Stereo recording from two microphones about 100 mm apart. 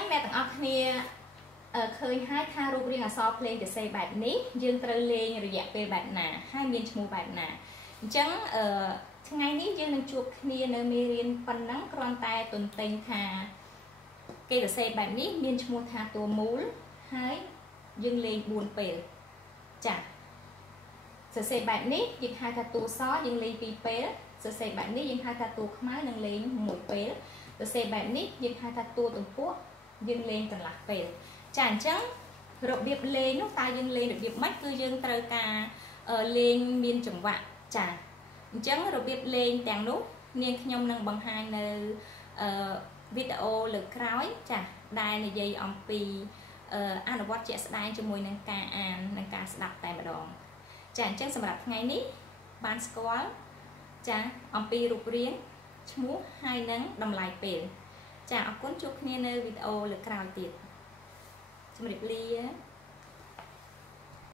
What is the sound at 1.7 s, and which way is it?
A woman's voice, 20° left (ahead or behind).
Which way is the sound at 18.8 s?
40° left (ahead or behind).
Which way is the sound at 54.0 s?
35° left (ahead or behind).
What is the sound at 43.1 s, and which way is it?
A woman's voice, 35° left (ahead or behind).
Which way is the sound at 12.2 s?
30° left (ahead or behind).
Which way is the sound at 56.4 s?
35° left (ahead or behind).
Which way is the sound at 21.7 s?
35° left (ahead or behind).